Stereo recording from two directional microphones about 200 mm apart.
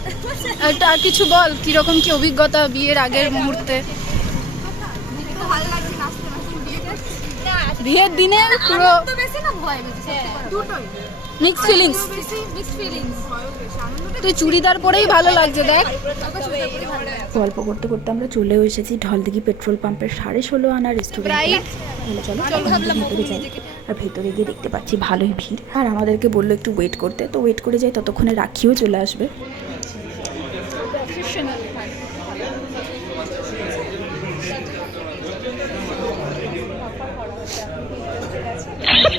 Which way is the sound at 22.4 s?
55° left (ahead or behind).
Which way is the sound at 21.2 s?
Centre (ahead or behind).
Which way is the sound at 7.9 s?
30° left (ahead or behind).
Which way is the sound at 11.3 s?
20° left (ahead or behind).